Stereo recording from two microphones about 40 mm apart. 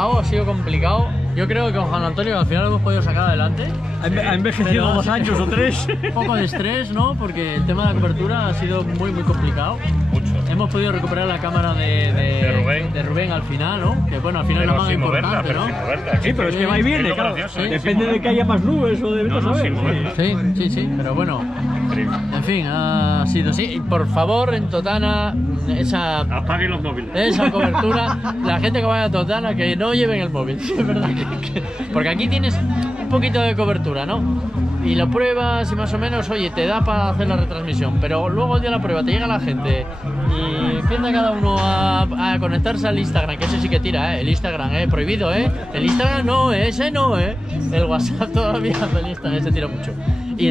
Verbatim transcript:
Ha sido complicado. Yo creo que con Juan Antonio al final lo hemos podido sacar adelante. Ha envejecido dos años o tres. Un poco de estrés, ¿no? Porque el tema de la cobertura ha sido muy muy complicado. Mucho. Hemos podido recuperar la cámara de, de, de, Rubén. de Rubén al final, ¿no? Que bueno, al final pero es más importante, verla, ¿no? Pero verla, sí, pero es que va y viene, claro. Sí, depende sí, de que haya más nubes o de no, no, saber. Sí, sí, sí, pero bueno. En fin, ha sido así. Por favor, en Totana, esa... apaguen los móviles. Esa cobertura, la gente que vaya a Totana, que no lleven el móvil. Es verdad que, que... Porque aquí tienes un poquito de cobertura, ¿no? Y lo pruebas y más o menos, oye, te da para hacer la retransmisión, pero luego el día de la prueba te llega la gente y empieza cada uno a, a conectarse al Instagram, que ese sí que tira, ¿eh? El Instagram, ¿eh? Prohibido, ¿eh? El Instagram no, ese no, ¿eh? El WhatsApp todavía, el Instagram, ese tira mucho. Y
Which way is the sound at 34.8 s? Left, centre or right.
Centre.